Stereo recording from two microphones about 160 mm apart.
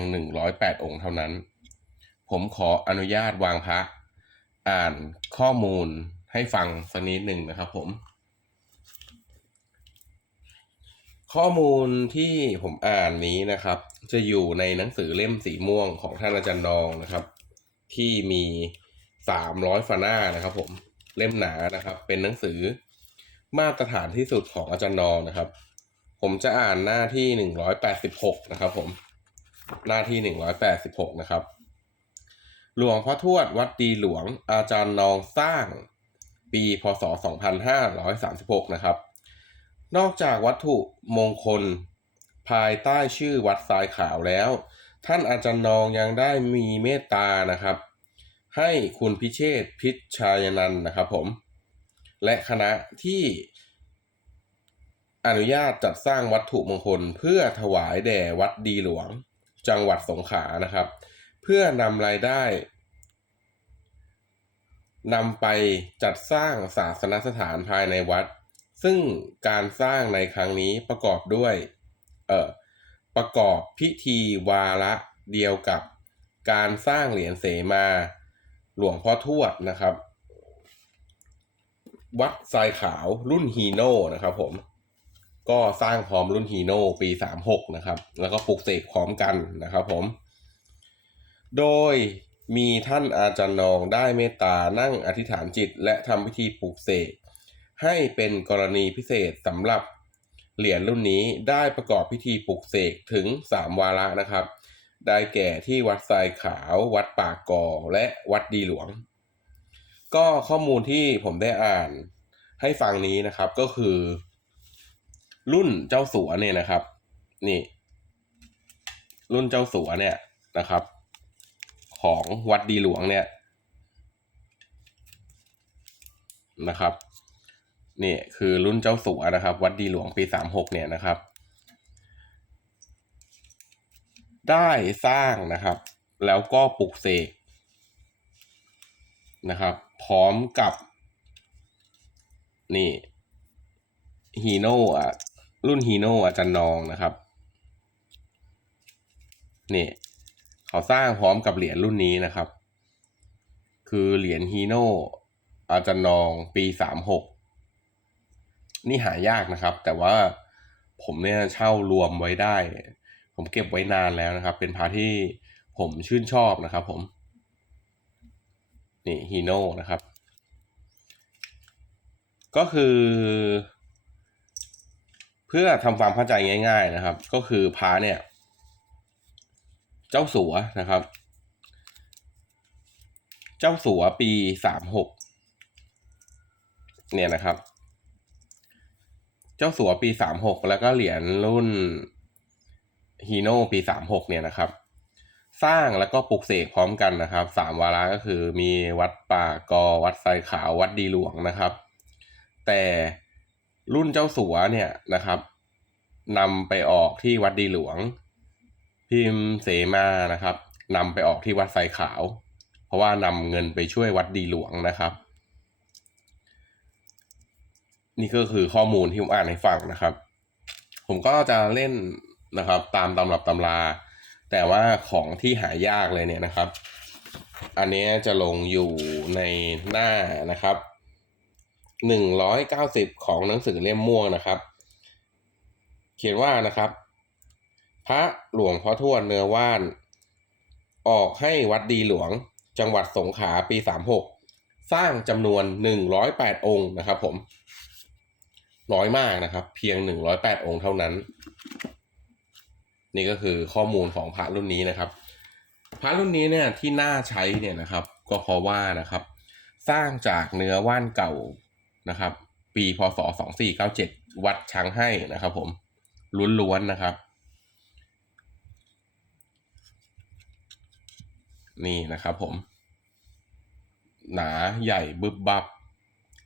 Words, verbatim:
หนึ่งร้อยแปดองค์เท่านั้นผมขออนุญาตวางพระอ่านข้อมูลให้ฟังสักนิดหนึ่งนะครับผมข้อมูลที่ผมอ่านนี้นะครับจะอยู่ในหนังสือเล่มสีม่วงของท่านอาจารย์นองนะครับที่มีสามร้อยฝาหน้านะครับผมเล่มหนานะครับเป็นหนังสือมาตรฐานที่สุดของอาจารย์นองนะครับผมจะอ่านหน้าที่หนึ่งร้อยแปดสิบหกนะครับผมหน้าที่หนึ่งร้อยแปดสิบหกนะครับหลวงพ่อทวดวัดดีหลวงอาจารย์นองสร้างปีพ.ศ. สองพันห้าร้อยสามสิบหกนะครับนอกจากวัตถุมงคลภายใต้ชื่อวัดทรายขาวแล้วท่านอาจารย์นองยังได้มีเมตตานะครับให้คุณพิเชษฐ์พิชชายนันท์นะครับผมและคณะที่อนุญาตจัดสร้างวัตถุมงคลเพื่อถวายแด่วัดดีหลวงจังหวัดสงขลานะครับเพื่อนำรายได้นำไปจัดสร้างศาสนสถานภายในวัดซึ่งการสร้างในครั้งนี้ประกอบด้วยเอ่อประกอบพิธีวาระเดียวกับการสร้างเหรียญเสมาหลวงพ่อทวดนะครับวัดทรายขาวรุ่นฮีโน่นะครับผมก็สร้างพร้อมรุ่นฮีโน่ปีสามสิบหกนะครับแล้วก็ปลุกเสกพร้อมกันนะครับผมโดยมีท่านอาจารย์นองได้เมตตานั่งอธิษฐานจิตและทำพิธีปลุกเสกให้เป็นกรณีพิเศษสำหรับเหรียญรุ่นนี้ได้ประกอบพิธีปลุกเสกถึงสามวาระนะครับได้แก่ที่วัดทรายขาววัดป่ากอและวัดดีหลวงก็ข้อมูลที่ผมได้อ่านให้ฟังนี้นะครับก็คือรุ่นเจ้าสัวเนี่ยนะครับนี่รุ่นเจ้าสัวเนี่ยนะครับของวัดดีหลวงเนี่ยนะครับนี่คือรุ่นเจ้าสัวนะครับวัดดีหลวงปีสามสิบหกเนี่ยนะครับได้สร้างนะครับแล้วก็ปลุกเสกนะครับพร้อมกับนี่ฮีโน่อ่ะรุ่นฮีโน่อาจารย์นองนะครับนี่เขาสร้างพร้อมกับเหรียญรุ่นนี้นะครับคือเหรียญฮีโน่อาจารย์นองปีสามสิบหกนี่หายากนะครับแต่ว่าผมเนี่ยเช่ารวมไว้ได้ผมเก็บไว้นานแล้วนะครับเป็นพระที่ผมชื่นชอบนะครับผมนี่ฮีโน่นะครับก็คือเพื่อทำความเข้าใจง่ายๆนะครับก็คือพระเนี่ยเจ้าสัวนะครับเจ้าสัวปีสามสิบหกเนี่ยนะครับเจ้าสัวปีสามสิบหกแล้วก็เหรียญรุ่นฮีโน่ปีสามสิบหกเนี่ยนะครับสร้างแล้วก็ปลุกเสกพร้อมกันนะครับสามวาระก็คือมีวัดป่ากอวัดทรายขาววัดดีหลวงนะครับแต่รุ่นเจ้าสัวเนี่ยนะครับนำไปออกที่วัดดีหลวงพิมพ์เสมานะครับนำไปออกที่วัดทรายขาวเพราะว่านำเงินไปช่วยวัดดีหลวงนะครับนี่ก็คือข้อมูลที่ผมอ่านให้ฟังนะครับผมก็จะเล่นนะครับตามตำรับตำราแต่ว่าของที่หายากเลยเนี่ยนะครับอันนี้จะลงอยู่ในหน้านะครับหนึ่งร้อยเก้าสิบของหนังสือเล่มม่วงนะครับเขียนว่านะครับพระหลวงพ่อทวดเนื้อว่านออกให้วัดดีหลวงจังหวัดสงขลาปีสามสิบหกสร้างจำนวนหนึ่งร้อยแปดองค์นะครับผมน้อยมากนะครับเพียงหนึ่งร้อยแปดองค์เท่านั้นนี่ก็คือข้อมูลของพระรุ่นนี้นะครับพระรุ่นนี้เนี่ยที่น่าใช้เนี่ยนะครับก็เพราะว่านะครับสร้างจากเนื้อว่านเก่านะครับปีพ.ศ. สองพันสี่ร้อยเก้าสิบเจ็ดวัดช้างให้นะครับผมล้วนๆนะครับนี่นะครับผมหนาใหญ่บึบบับ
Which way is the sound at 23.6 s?
30° left (ahead or behind).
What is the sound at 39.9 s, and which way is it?
Speech, 30° left (ahead or behind).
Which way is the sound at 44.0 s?
30° left (ahead or behind).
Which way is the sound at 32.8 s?
25° left (ahead or behind).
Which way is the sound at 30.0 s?
30° left (ahead or behind).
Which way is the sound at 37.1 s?
25° left (ahead or behind).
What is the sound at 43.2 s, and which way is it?
Speech, 55° left (ahead or behind).